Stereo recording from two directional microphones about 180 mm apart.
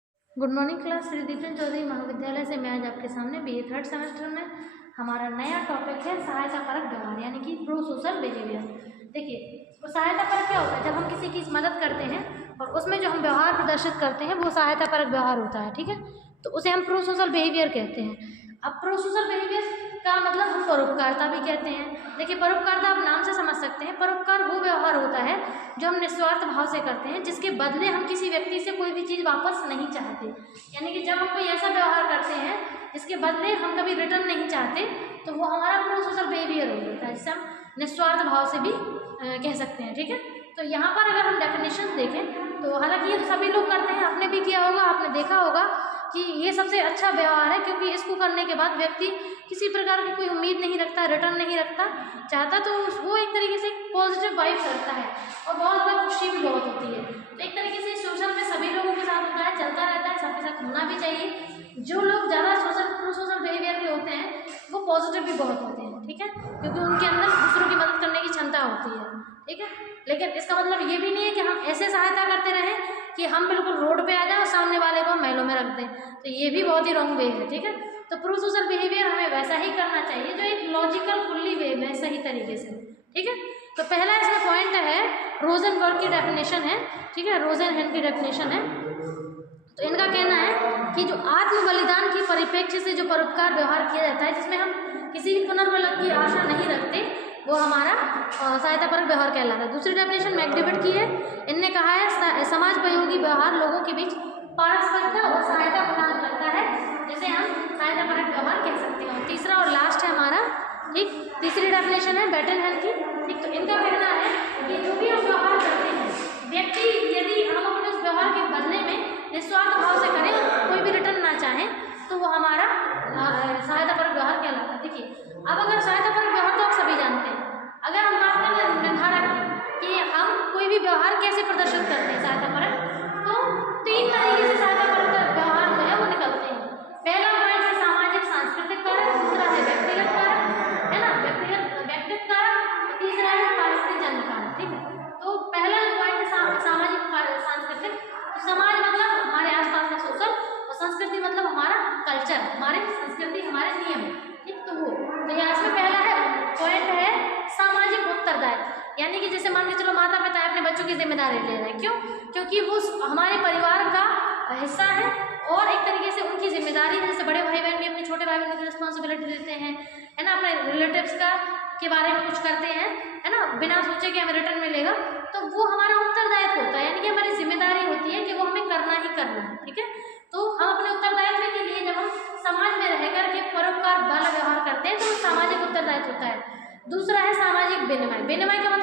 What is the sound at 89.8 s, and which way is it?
A woman's voice, 50° left (ahead or behind).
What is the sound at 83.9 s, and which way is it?
A woman's voice, 50° left (ahead or behind).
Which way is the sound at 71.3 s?
45° left (ahead or behind).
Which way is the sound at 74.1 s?
50° left (ahead or behind).